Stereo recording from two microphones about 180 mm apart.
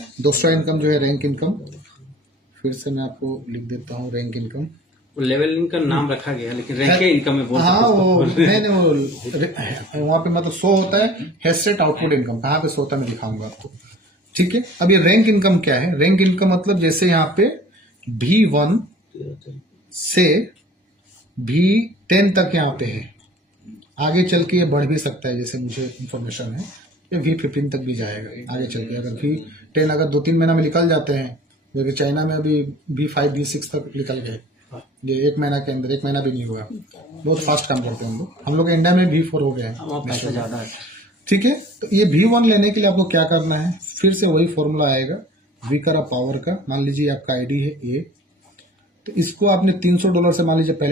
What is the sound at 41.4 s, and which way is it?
Speech, 50° right (ahead or behind).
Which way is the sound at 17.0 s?
55° right (ahead or behind).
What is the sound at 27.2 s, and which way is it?
Speech, 50° right (ahead or behind).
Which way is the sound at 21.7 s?
55° right (ahead or behind).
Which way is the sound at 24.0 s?
55° right (ahead or behind).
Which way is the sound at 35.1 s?
60° right (ahead or behind).